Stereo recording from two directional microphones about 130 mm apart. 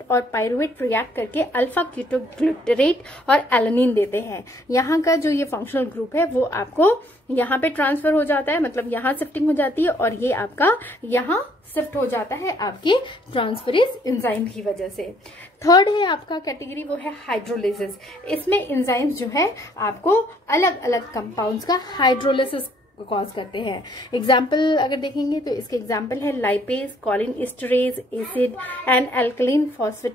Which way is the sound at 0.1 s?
20° left (ahead or behind).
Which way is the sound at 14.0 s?
25° left (ahead or behind).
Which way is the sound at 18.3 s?
15° left (ahead or behind).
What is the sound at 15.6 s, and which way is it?
A woman's voice, 30° left (ahead or behind).